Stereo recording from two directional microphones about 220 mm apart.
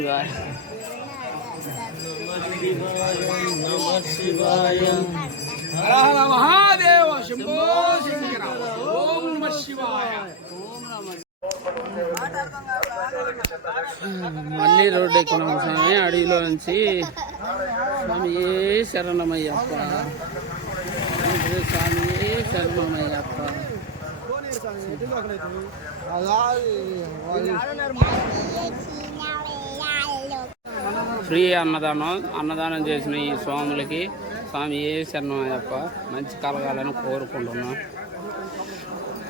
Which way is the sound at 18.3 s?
15° right (ahead or behind).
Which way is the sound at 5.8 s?
30° right (ahead or behind).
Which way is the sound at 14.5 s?
20° right (ahead or behind).